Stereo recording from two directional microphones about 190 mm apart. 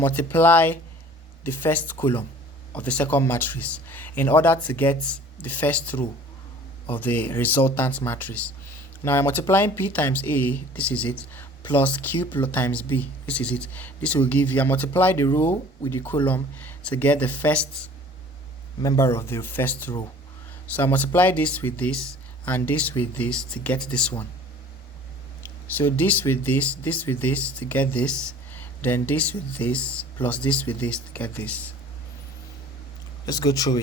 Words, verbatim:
multiply the first column of the second matrix in order to get the first row of the resultant matrix. Now I'm multiplying P times A, this is it, plus Q times B, this is it. This will give you, I multiply the row with the column to get the first member of the first row. So I multiply this with this and this with this to get this one. So this with this, this with this to get this, then this with this, plus this with this to get this. Let's go through it.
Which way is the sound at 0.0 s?
10° left (ahead or behind).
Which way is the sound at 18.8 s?
15° left (ahead or behind).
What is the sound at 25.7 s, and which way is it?
Speech, 10° left (ahead or behind).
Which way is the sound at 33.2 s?
20° left (ahead or behind).